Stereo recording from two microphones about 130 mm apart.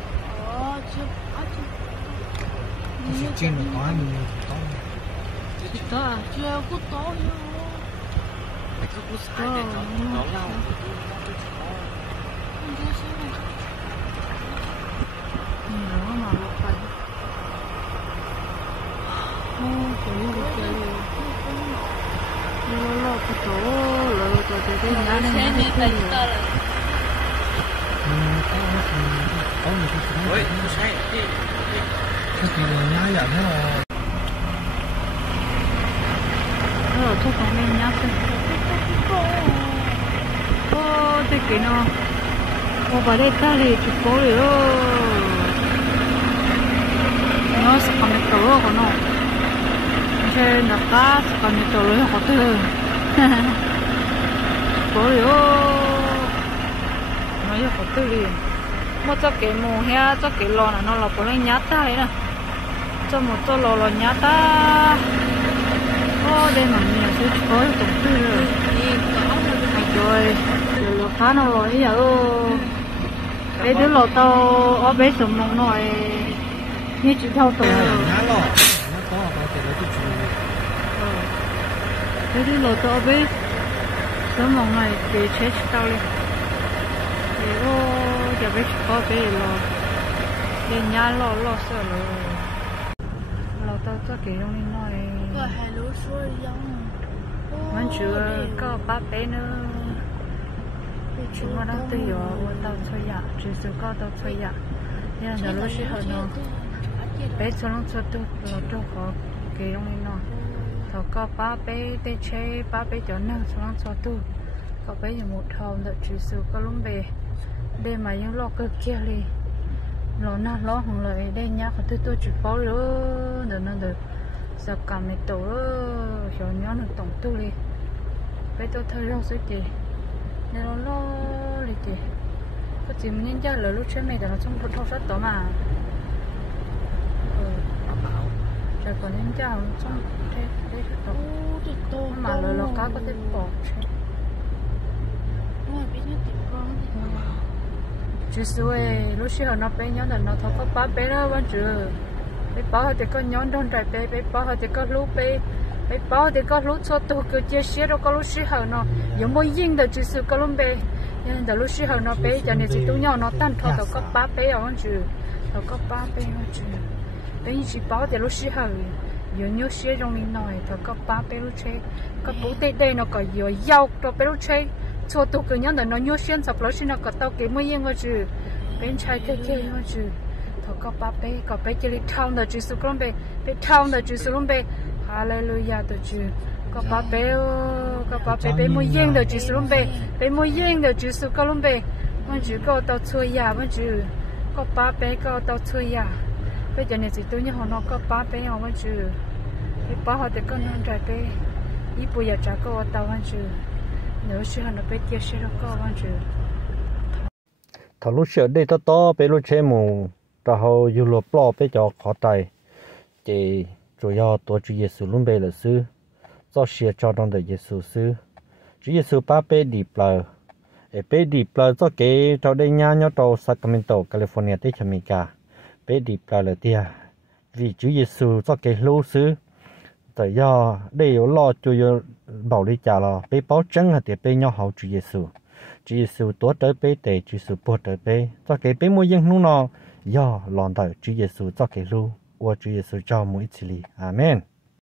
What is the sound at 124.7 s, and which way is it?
Speech, 25° left (ahead or behind).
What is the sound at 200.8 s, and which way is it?
Speech, 25° left (ahead or behind).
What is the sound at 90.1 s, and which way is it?
Speech, centre (ahead or behind).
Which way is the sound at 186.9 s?
30° left (ahead or behind).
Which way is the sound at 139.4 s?
30° left (ahead or behind).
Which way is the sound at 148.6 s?
30° left (ahead or behind).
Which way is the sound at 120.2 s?
25° left (ahead or behind).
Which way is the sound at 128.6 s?
25° left (ahead or behind).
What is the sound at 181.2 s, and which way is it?
Speech, 25° left (ahead or behind).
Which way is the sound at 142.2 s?
30° left (ahead or behind).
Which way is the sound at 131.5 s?
30° left (ahead or behind).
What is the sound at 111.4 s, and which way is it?
Speech, 20° left (ahead or behind).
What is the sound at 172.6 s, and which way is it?
Speech, 30° left (ahead or behind).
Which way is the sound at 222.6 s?
20° right (ahead or behind).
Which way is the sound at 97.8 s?
15° left (ahead or behind).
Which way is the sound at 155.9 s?
30° left (ahead or behind).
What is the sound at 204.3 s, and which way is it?
Speech, 20° left (ahead or behind).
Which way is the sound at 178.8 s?
25° left (ahead or behind).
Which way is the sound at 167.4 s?
25° left (ahead or behind).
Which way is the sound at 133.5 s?
30° left (ahead or behind).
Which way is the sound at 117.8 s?
25° left (ahead or behind).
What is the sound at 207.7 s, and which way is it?
Speech, 25° right (ahead or behind).